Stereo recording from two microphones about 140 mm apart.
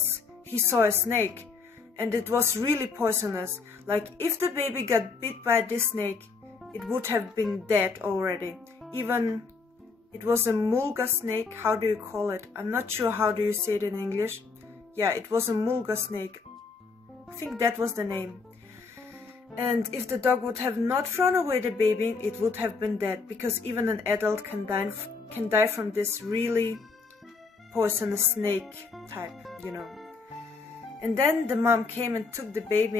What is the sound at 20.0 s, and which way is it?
Speech, 20° right (ahead or behind).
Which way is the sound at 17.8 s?
20° right (ahead or behind).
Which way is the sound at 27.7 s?
20° right (ahead or behind).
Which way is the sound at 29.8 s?
Centre (ahead or behind).